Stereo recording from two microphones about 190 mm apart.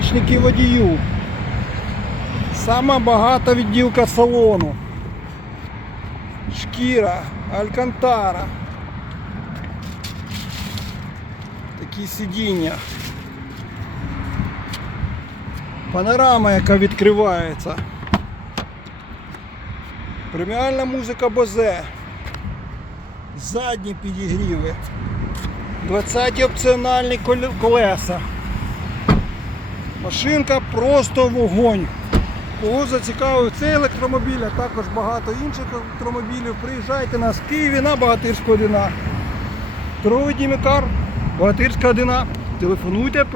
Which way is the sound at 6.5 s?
Centre (ahead or behind).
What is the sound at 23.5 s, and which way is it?
Speech, 30° right (ahead or behind).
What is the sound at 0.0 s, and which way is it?
Speech, 25° left (ahead or behind).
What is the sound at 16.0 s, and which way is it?
Speech, 25° left (ahead or behind).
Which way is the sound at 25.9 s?
5° left (ahead or behind).